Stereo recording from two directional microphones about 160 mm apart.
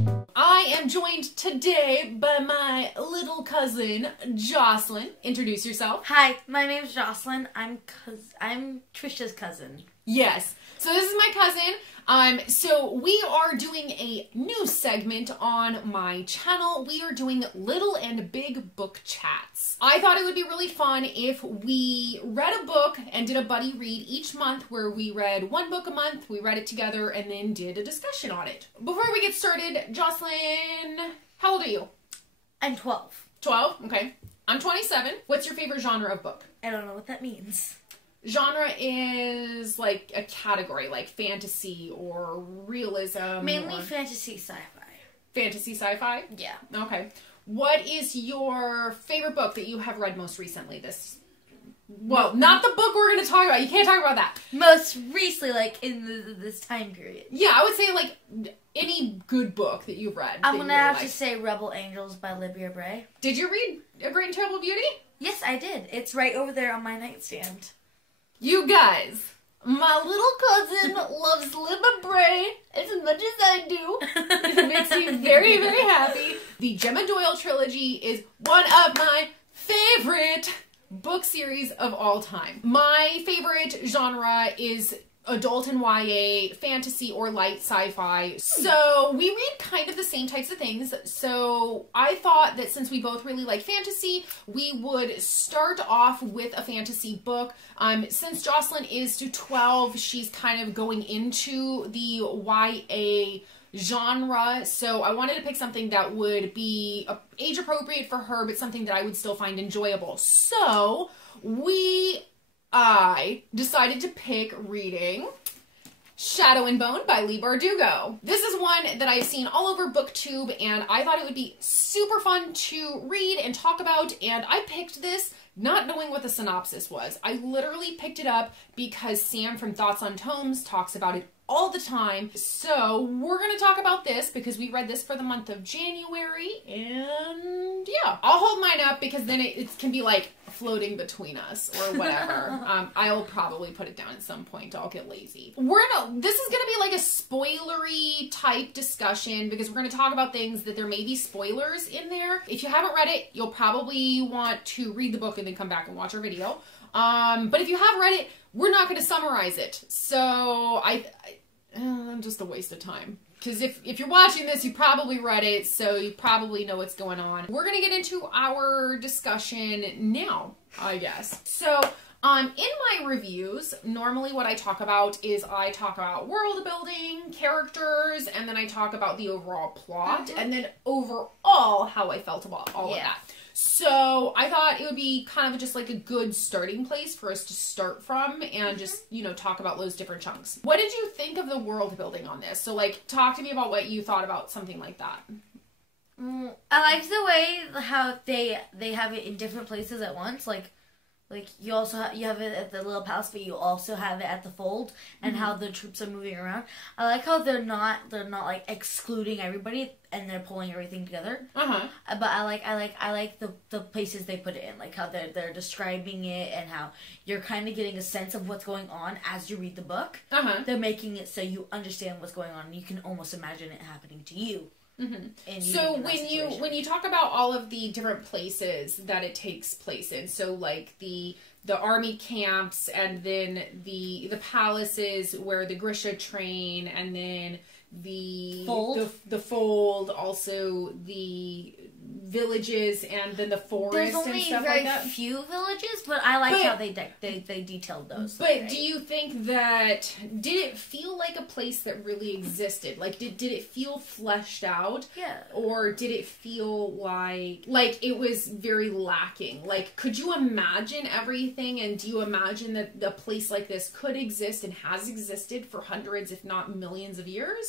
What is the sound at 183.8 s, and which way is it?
A woman's voice, 30° left (ahead or behind).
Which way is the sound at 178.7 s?
25° left (ahead or behind).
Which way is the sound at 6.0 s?
10° right (ahead or behind).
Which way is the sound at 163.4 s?
30° left (ahead or behind).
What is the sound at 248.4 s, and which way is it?
A woman's voice, 30° left (ahead or behind).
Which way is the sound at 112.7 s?
25° left (ahead or behind).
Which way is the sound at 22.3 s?
25° left (ahead or behind).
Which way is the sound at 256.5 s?
30° left (ahead or behind).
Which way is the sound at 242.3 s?
30° left (ahead or behind).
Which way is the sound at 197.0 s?
5° right (ahead or behind).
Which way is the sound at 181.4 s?
25° left (ahead or behind).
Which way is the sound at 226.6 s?
25° left (ahead or behind).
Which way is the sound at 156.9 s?
25° left (ahead or behind).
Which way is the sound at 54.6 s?
5° right (ahead or behind).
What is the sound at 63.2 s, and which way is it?
A woman's voice, 25° left (ahead or behind).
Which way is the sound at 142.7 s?
25° left (ahead or behind).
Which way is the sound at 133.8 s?
30° left (ahead or behind).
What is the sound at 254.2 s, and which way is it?
Speech, 30° left (ahead or behind).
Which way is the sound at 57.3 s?
25° left (ahead or behind).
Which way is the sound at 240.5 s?
30° left (ahead or behind).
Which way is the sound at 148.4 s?
30° left (ahead or behind).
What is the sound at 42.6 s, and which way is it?
Speech, 25° left (ahead or behind).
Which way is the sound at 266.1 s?
30° left (ahead or behind).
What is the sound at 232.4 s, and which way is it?
A woman's voice, 30° left (ahead or behind).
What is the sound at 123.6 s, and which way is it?
A woman's voice, 30° left (ahead or behind).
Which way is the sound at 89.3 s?
25° left (ahead or behind).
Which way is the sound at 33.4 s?
30° left (ahead or behind).